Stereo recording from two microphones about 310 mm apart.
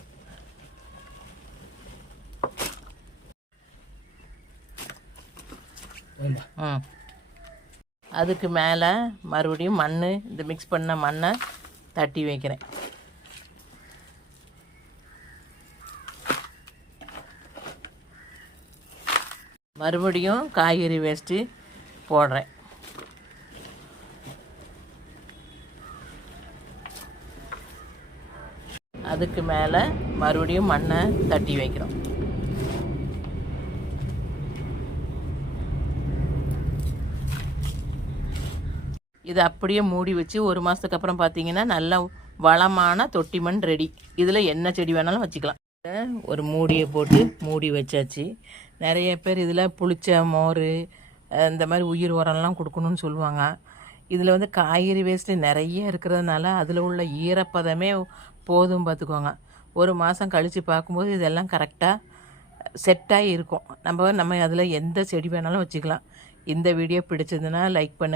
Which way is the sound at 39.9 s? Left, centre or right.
Centre.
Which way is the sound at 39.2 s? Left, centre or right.
Centre.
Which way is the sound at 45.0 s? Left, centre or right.
Centre.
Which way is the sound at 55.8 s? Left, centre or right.
Right.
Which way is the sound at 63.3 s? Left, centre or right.
Right.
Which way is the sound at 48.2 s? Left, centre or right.
Right.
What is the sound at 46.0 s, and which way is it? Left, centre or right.
Speech, centre.